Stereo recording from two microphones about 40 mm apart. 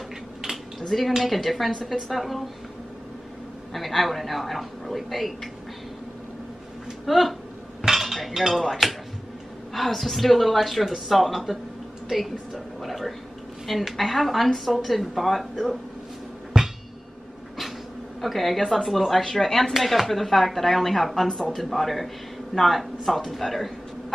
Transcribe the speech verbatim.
Does it even make a difference if it's that little? I mean, I wouldn't know. I don't really bake. Oh. Alright, you got a little extra. Oh, I was supposed to do a little extra of the salt, not the baking stuff, whatever. And I have unsalted bot. Ugh. Okay, I guess that's a little extra. And to make up for the fact that I only have unsalted butter, not salted butter.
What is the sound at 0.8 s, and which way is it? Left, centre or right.
A woman's voice, centre.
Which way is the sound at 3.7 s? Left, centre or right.
Centre.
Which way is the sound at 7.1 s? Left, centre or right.
Centre.